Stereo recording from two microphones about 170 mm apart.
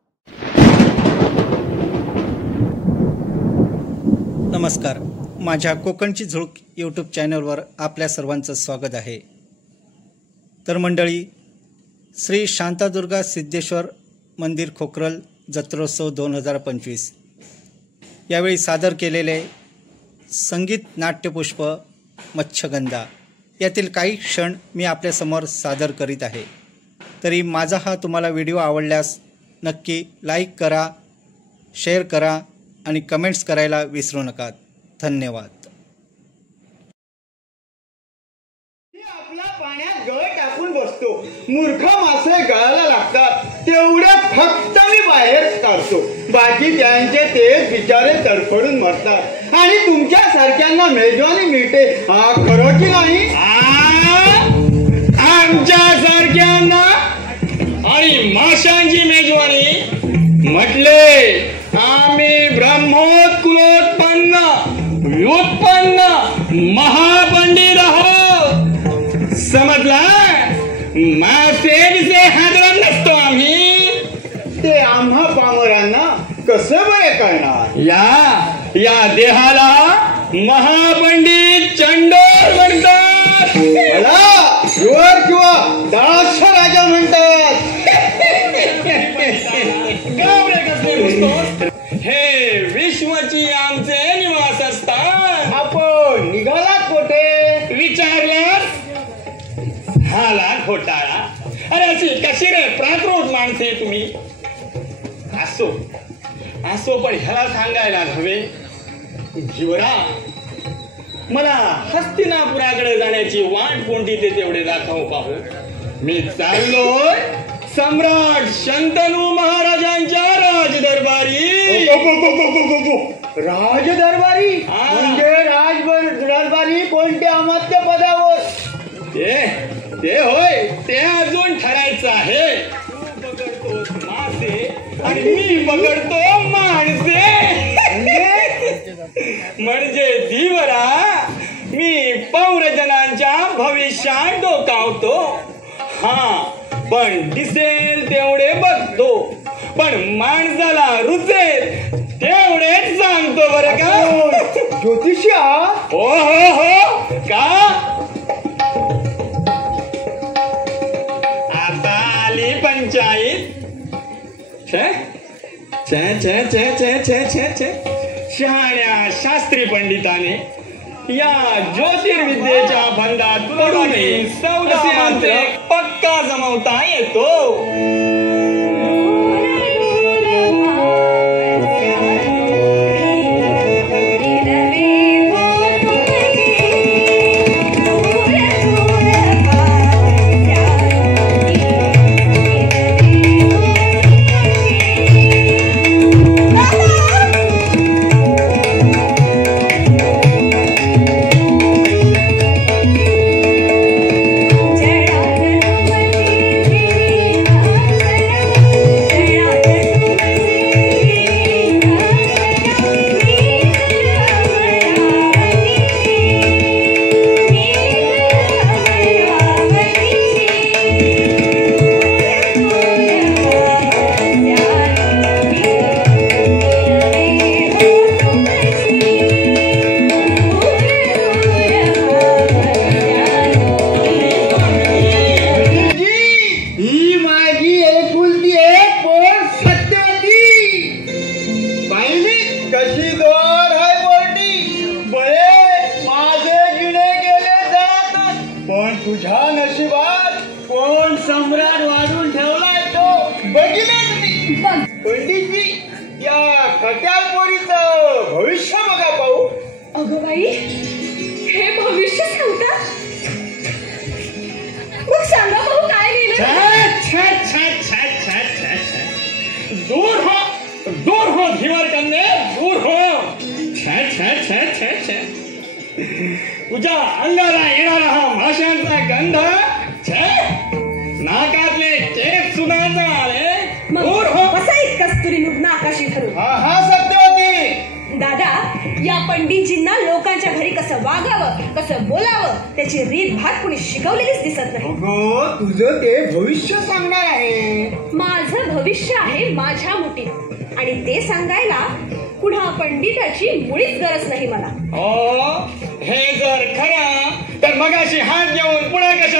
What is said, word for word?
नमस्कार, माझ्या कोकणची झुळूक यूट्यूब चॅनलवर आपल्या सर्वांचं स्वागत आहे। तर मंडळी, श्री शांतादुर्गा सिद्धेश्वर मंदिर खोकरल जत्रोत्सव दोन हजार पंचवीस यावेळी सादर केलेले संगीत नाट्यपुष्प मच्छगंधा यातील काही क्षण मी आपल्यासमोर सादर करीत आहे। तरी माझा हा तुम्हाला व्हिडिओ आवडल्यास नक्की लाईक करा, शेअर करा आणि कमेंट्स करायला विसरू नका। धन्यवाद। आपला पाण्यात गळ टाकून बसतो, मूर्ख मासे गळाला लागतात तेवढ्या फक्त मी बाहेर काढतो, बाकी त्यांचे तेच बिचारे तडफडून मरतात आणि तुमच्या सारख्यांना मेजवानी मिळते। हा खरं की नाही? आमच्या सारख्यांना आणि माशांची मेजवानी म्हटले आम्ही ब्रह्मोत्कुलोत्पन्न व्युत्पन्न महापंडित आहोत, समजला? मासे से हादरत नसतो आम्ही, ते आम्हा पामरांना कसं बरे करणार? या या देहाला महापंडित चंडोर म्हणतात, मला युवर किंवा दास राजा म्हणतात। हे विश्वची आमचे निवास असतात। आपण निघालात कोठे विचारलं? झाला घोटाळा। अरे अशी कशी रे प्राकृत माणसे तुम्ही? असो असो, पण ह्याला सांगायला हवे जीवरा, मला हस्तिनापुराकडे जाण्याची वाट कोणती ते तेवढे दाखव पाहू। मी चाललोय सम्राट शंतनू महाराजांच्या राजदरबारी। राजदरबारी म्हणजे राजदरबारी कोणत्या अमात्य पदावर? ते ते होय, ते अजून ठरायचं आहे। तू पकडतोस मासे आणि मी पकडतो माणसे, म्हणजे धीवरा मी पौरजनांच्या भविष्यात डोकावतो। हा, पण दिसेल तेवढे बघतो, पण माणसाला रुचेल तेवढेच सांगतो बरं का? ज्योतिषा? हो हो हो, का आता आली पंचायत? छे छे छे छे छे छे छे शहाण्या शास्त्री पंडिताने या ज्योतिर्विद्येच्या फंदात पडू नये सौदा पक्का जमवता येतो. तुझ्या नशिबात कोण सम्राट वाढून ठेवलाय तो बघितलं मी. पंडितजी या खट्याळ पोरीचं भविष्य बघा पाहू. अगं बाई हे भविष्यच नव्हतं. मग सांगा पाहू काय लिहिलं. दूर हो दूर हो धीवर कन्ये दूर हो. छे छे छे छे छे तुझ्या अंगाला येणारा हा भाषांचा गंध छे नाकातले केस सुनाचा आले. दूर हो. कसा इतकाच तुरी नुग्न आकाशी धरून. हा हा सत्यवती. दादा या पंडितजींना लोकांच्या घरी कसं वागावं कसं बोलावं त्याची रीत भात कुणी शिकवलेलीच दिसत नाही. अगं तुझं ते भविष्य सांगणार आहे. माझं भविष्य आहे माझ्या मुठीत आणि ते सांगायला पुन्हा पंडिताची मुळीच गरज नाही मला. हे जर खरं तर मगाशी हात घेऊन पुन्हा कशा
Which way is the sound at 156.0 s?
45° left (ahead or behind).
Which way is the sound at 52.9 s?
60° left (ahead or behind).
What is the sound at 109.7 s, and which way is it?
A man's voice, 65° left (ahead or behind).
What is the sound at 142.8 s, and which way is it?
A man's voice, 45° left (ahead or behind).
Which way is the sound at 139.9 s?
45° left (ahead or behind).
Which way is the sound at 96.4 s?
60° left (ahead or behind).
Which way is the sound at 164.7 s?
50° left (ahead or behind).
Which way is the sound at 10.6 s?
Centre (ahead or behind).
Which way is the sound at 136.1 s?
45° left (ahead or behind).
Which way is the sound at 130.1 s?
55° left (ahead or behind).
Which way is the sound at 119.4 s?
65° left (ahead or behind).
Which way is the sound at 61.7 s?
60° left (ahead or behind).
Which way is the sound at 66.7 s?
65° left (ahead or behind).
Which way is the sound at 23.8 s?
Centre (ahead or behind).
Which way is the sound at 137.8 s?
45° left (ahead or behind).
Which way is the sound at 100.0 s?
55° left (ahead or behind).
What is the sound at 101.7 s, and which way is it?
A man's voice, 60° left (ahead or behind).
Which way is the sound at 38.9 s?
55° left (ahead or behind).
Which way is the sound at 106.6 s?
65° left (ahead or behind).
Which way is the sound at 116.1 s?
60° left (ahead or behind).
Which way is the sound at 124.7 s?
60° left (ahead or behind).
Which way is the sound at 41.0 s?
60° left (ahead or behind).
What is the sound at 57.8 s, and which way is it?
A man's voice, 65° left (ahead or behind).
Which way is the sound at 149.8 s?
45° left (ahead or behind).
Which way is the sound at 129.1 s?
55° left (ahead or behind).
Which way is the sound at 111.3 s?
65° left (ahead or behind).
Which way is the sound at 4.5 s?
Centre (ahead or behind).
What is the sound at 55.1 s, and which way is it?
A man's voice, 60° left (ahead or behind).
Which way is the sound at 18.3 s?
Centre (ahead or behind).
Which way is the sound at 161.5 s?
50° left (ahead or behind).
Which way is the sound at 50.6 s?
60° left (ahead or behind).